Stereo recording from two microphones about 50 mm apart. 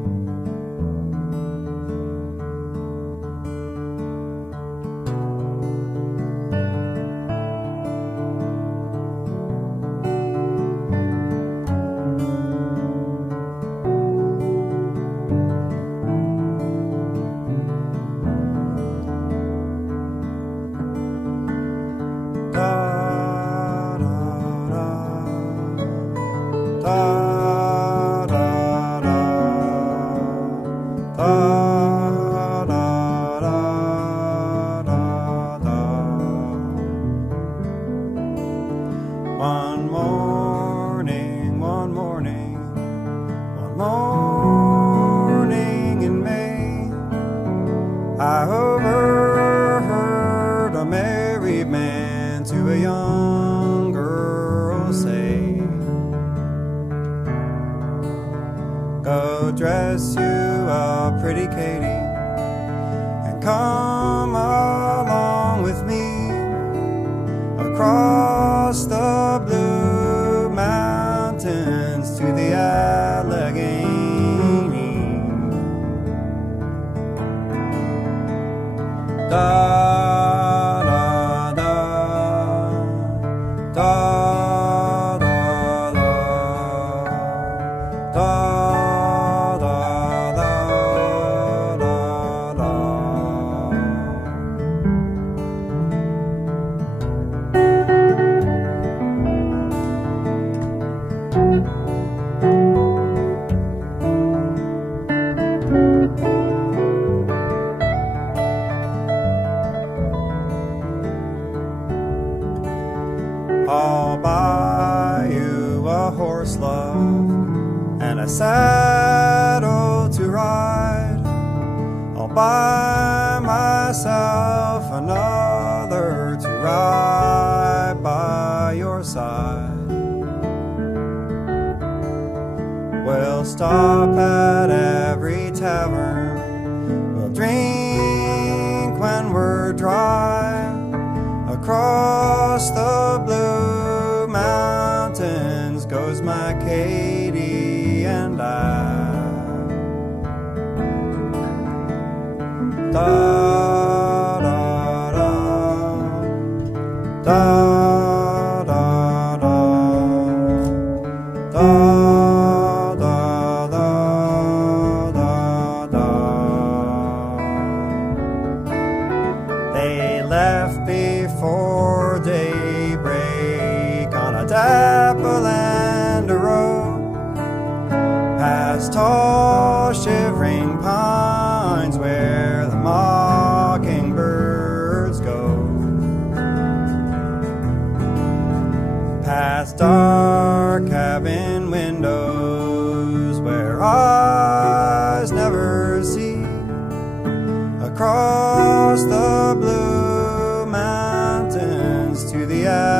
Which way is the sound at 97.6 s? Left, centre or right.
Right.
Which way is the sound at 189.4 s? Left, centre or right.
Centre.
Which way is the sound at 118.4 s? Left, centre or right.
Centre.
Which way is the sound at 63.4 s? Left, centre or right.
Centre.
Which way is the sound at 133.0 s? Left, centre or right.
Centre.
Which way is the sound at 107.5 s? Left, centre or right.
Right.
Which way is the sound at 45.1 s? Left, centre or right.
Centre.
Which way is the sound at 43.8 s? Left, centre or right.
Centre.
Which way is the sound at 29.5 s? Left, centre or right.
Centre.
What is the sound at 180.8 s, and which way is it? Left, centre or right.
Music, centre.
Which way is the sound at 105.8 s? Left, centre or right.
Right.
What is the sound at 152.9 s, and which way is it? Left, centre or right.
Music, centre.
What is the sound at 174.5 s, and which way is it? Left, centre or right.
Music, centre.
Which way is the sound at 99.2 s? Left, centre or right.
Left.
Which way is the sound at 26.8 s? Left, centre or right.
Centre.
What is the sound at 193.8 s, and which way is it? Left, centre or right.
Music, centre.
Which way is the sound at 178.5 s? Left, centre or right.
Centre.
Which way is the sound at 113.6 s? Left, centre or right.
Centre.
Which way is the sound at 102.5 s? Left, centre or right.
Left.